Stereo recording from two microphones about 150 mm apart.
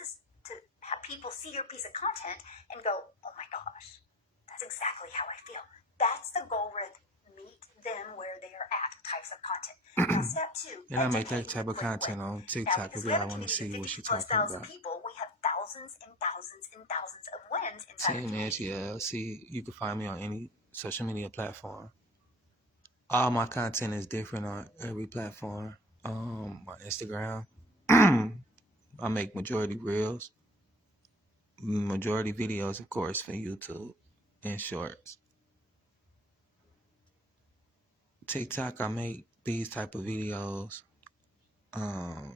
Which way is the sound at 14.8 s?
45° left (ahead or behind).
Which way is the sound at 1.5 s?
40° left (ahead or behind).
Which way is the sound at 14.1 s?
40° left (ahead or behind).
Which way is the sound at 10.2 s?
50° left (ahead or behind).